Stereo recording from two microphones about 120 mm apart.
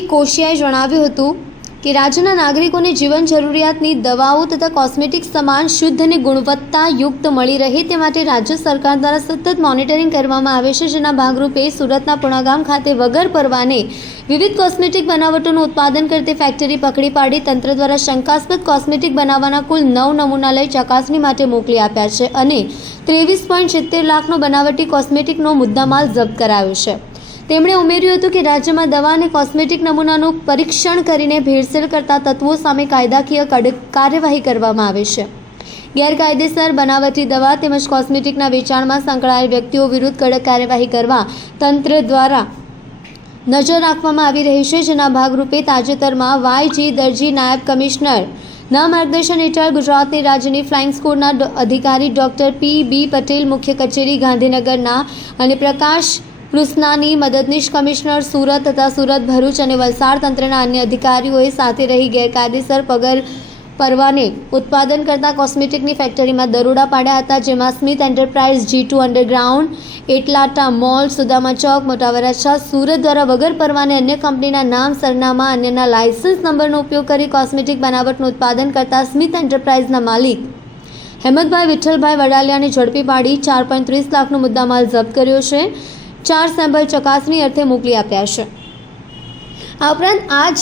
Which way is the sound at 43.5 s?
40° left (ahead or behind).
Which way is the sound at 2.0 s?
45° left (ahead or behind).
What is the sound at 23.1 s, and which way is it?
A woman's voice, 35° left (ahead or behind).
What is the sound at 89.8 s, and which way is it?
A woman's voice, 20° left (ahead or behind).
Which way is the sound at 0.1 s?
50° left (ahead or behind).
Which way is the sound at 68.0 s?
30° left (ahead or behind).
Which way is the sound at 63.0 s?
40° left (ahead or behind).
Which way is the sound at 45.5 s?
40° left (ahead or behind).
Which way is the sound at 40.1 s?
40° left (ahead or behind).